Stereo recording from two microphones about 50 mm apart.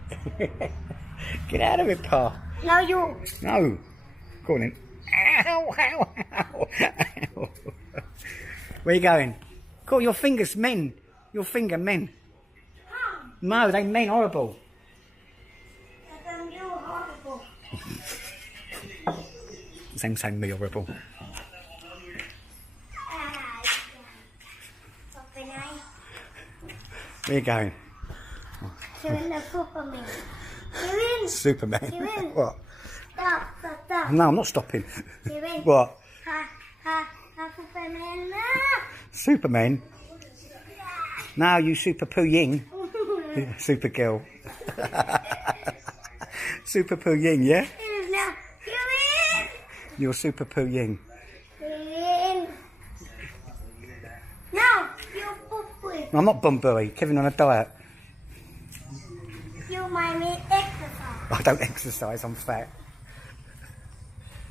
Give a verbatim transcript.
Get out of it, Pa. No, you. No. Go on in. Ow, ow, ow, ow. Where are you going? Cool, your fingers, men. Your finger, men. No, they mean horrible. You're horrible. Same, same, me horrible. Where are you going? Doing the Superman. You're in. Superman? You're in. What? Stop, stop, stop. No, I'm not stopping. You're in. What? Ha, ha, ha, Superman. No. Superman? No, you Super Poo Ying. Super girl. Super Poo Ying, yeah? No, you're in. You're Super Poo Ying. You're in. No, you're Boo Boo. No, I'm not Bum Booey. Kevin on a diet. You mind me exercise. I don't exercise, I'm fat.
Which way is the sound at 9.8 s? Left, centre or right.
Centre.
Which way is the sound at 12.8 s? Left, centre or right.
Centre.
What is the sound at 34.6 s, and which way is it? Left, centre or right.
Speech, left.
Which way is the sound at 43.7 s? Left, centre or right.
Left.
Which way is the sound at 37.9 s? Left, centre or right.
Right.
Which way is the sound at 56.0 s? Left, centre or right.
Centre.